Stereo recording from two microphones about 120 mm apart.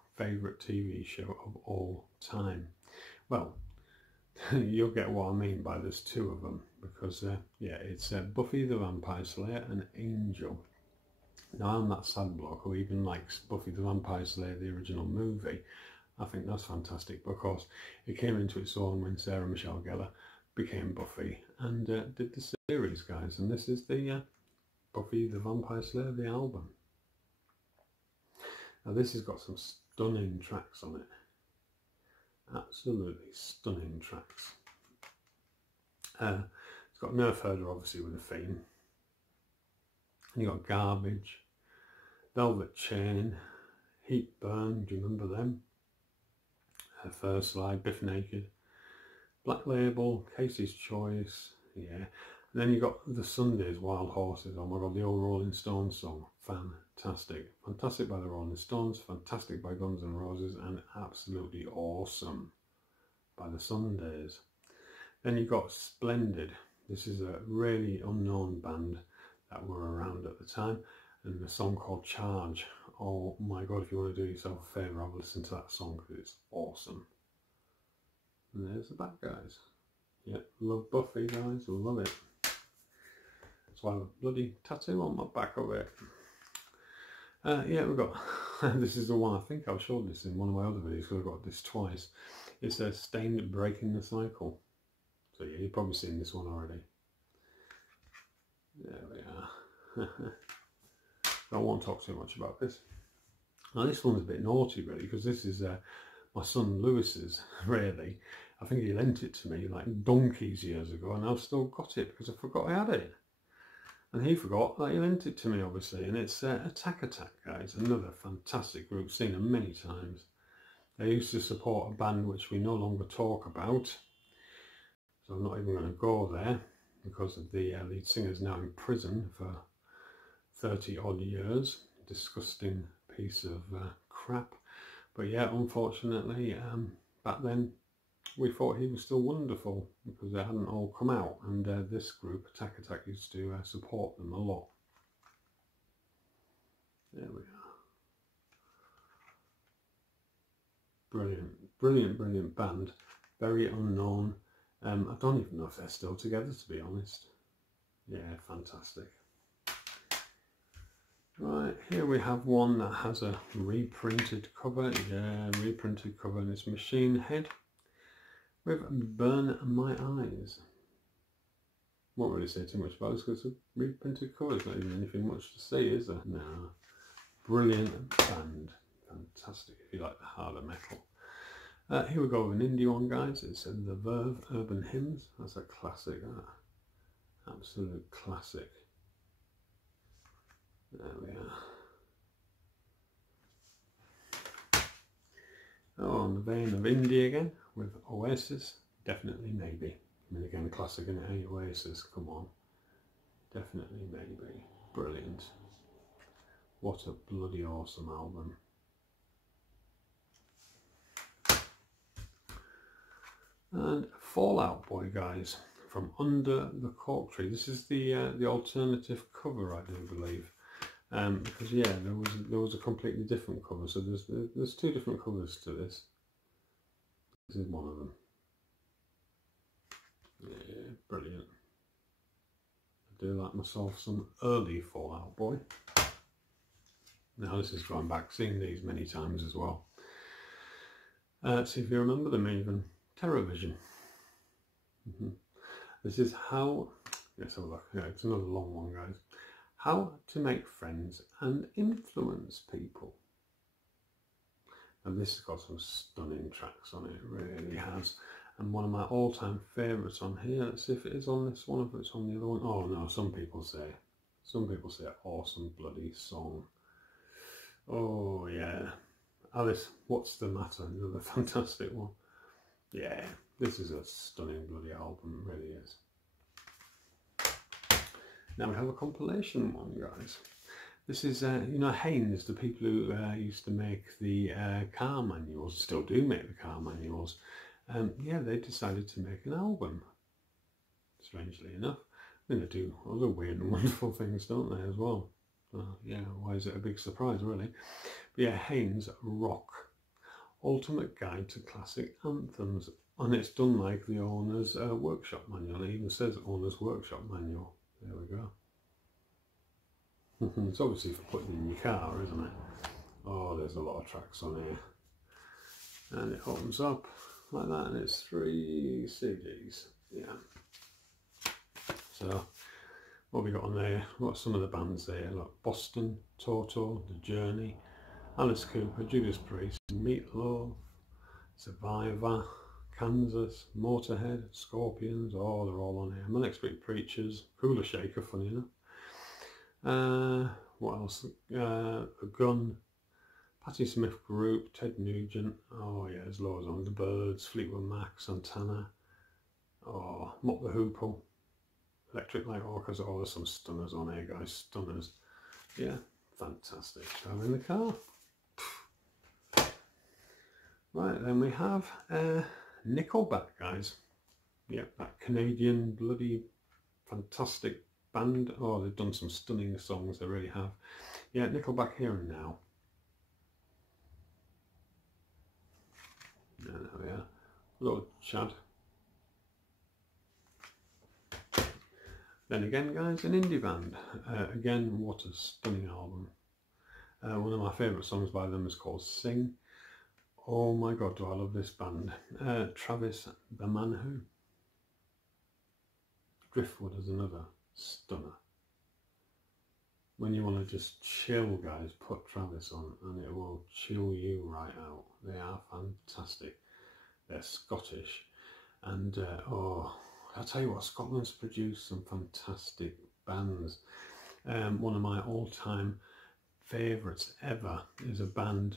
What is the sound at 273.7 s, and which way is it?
Speech, 25° right (ahead or behind).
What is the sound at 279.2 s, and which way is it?
Speech, 5° right (ahead or behind).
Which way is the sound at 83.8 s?
Centre (ahead or behind).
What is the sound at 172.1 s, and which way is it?
Speech, 40° right (ahead or behind).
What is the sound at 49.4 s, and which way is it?
Speech, 10° right (ahead or behind).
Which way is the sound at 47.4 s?
10° right (ahead or behind).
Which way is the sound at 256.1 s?
35° right (ahead or behind).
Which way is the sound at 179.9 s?
5° right (ahead or behind).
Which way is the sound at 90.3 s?
Centre (ahead or behind).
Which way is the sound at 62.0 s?
15° right (ahead or behind).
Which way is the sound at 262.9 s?
25° right (ahead or behind).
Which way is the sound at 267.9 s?
Centre (ahead or behind).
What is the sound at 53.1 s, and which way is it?
Speech, 15° right (ahead or behind).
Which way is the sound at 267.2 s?
15° right (ahead or behind).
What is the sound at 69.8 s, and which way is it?
Speech, 5° right (ahead or behind).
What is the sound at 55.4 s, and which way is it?
Speech, 15° right (ahead or behind).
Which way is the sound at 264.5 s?
45° right (ahead or behind).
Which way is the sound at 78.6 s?
40° right (ahead or behind).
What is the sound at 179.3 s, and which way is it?
Speech, 15° right (ahead or behind).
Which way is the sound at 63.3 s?
10° right (ahead or behind).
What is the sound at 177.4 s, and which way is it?
Speech, 40° right (ahead or behind).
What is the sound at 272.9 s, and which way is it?
Speech, 15° right (ahead or behind).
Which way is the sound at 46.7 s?
10° right (ahead or behind).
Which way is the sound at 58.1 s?
5° right (ahead or behind).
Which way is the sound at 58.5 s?
15° right (ahead or behind).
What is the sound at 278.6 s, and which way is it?
Speech, 20° right (ahead or behind).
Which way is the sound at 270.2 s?
20° right (ahead or behind).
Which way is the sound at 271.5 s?
10° right (ahead or behind).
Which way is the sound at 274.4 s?
40° right (ahead or behind).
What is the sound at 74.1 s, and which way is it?
Speech, 15° right (ahead or behind).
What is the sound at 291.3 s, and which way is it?
Speech, 5° right (ahead or behind).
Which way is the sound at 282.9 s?
5° right (ahead or behind).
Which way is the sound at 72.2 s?
Centre (ahead or behind).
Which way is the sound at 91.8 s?
5° right (ahead or behind).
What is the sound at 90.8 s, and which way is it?
Speech, 20° right (ahead or behind).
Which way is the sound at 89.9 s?
15° right (ahead or behind).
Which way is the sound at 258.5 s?
Centre (ahead or behind).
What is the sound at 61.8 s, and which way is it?
Speech, centre (ahead or behind).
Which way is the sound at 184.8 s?
25° right (ahead or behind).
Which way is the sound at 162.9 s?
Centre (ahead or behind).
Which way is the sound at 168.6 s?
Centre (ahead or behind).